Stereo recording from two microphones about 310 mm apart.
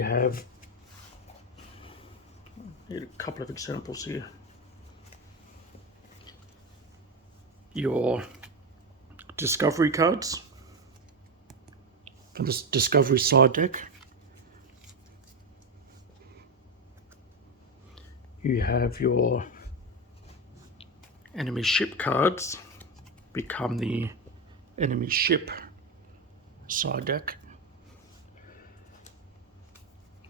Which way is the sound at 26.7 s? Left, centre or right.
Right.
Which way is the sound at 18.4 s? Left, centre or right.
Left.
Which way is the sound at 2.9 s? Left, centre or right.
Centre.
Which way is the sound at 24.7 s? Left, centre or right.
Right.